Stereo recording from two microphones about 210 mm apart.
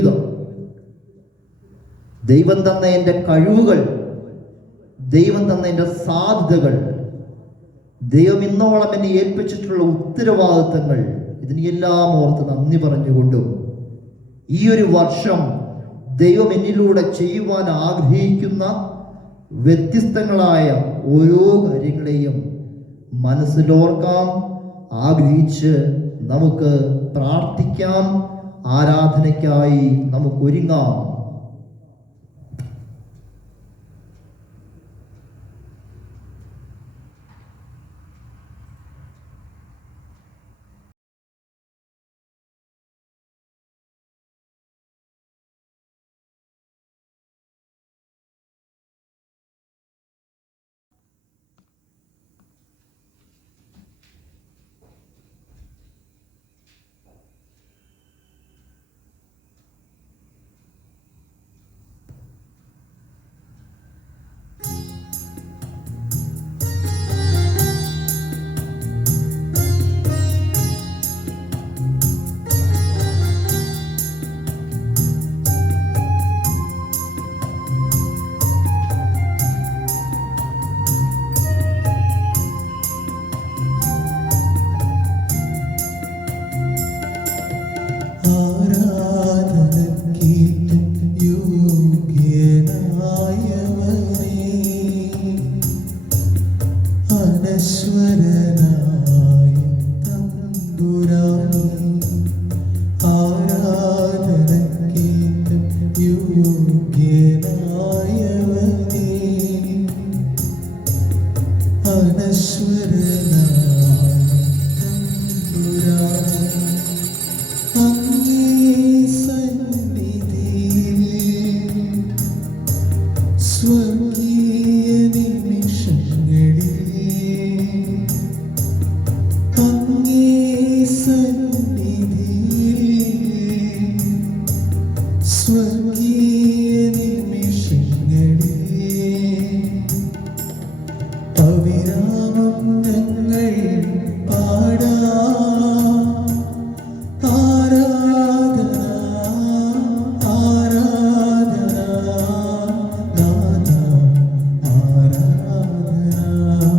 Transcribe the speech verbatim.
ദൈവം തന്ന എൻ്റെ കഴിവുകൾ, ദൈവം തന്ന എൻ്റെ സാധ്യതകൾ, ദൈവം ഇന്നോളം എന്നെ ഏൽപ്പിച്ചിട്ടുള്ള ഉത്തരവാദിത്തങ്ങൾ, ഇതിനെല്ലാം ഓർത്ത് നന്ദി പറഞ്ഞുകൊണ്ടും ഈ ഒരു വർഷം ദൈവം എന്നിലൂടെ ചെയ്യുവാൻ ആഗ്രഹിക്കുന്ന വ്യത്യസ്തങ്ങളായ ഓരോ കാര്യങ്ങളെയും മനസ്സിലോർക്കാം, ആഗ്രഹിച്ച് നമുക്ക് പ്രാർത്ഥിക്കാം, ആരാധനയ്ക്കായി നമുക്കൊരുങ്ങാം.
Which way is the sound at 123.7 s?
60° right (ahead or behind).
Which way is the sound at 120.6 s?
65° right (ahead or behind).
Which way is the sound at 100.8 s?
65° right (ahead or behind).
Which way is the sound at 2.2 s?
65° right (ahead or behind).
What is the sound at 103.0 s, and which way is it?
Music, 65° right (ahead or behind).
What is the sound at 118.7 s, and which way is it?
Music, 65° right (ahead or behind).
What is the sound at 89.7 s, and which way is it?
Music, 65° right (ahead or behind).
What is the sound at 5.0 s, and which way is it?
A man's voice, 65° right (ahead or behind).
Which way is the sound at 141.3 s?
65° right (ahead or behind).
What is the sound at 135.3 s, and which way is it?
Music, 65° right (ahead or behind).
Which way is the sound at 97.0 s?
65° right (ahead or behind).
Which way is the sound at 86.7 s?
65° right (ahead or behind).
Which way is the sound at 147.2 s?
65° right (ahead or behind).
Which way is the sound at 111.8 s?
65° right (ahead or behind).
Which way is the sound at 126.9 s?
65° right (ahead or behind).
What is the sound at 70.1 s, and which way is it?
Music, 65° right (ahead or behind).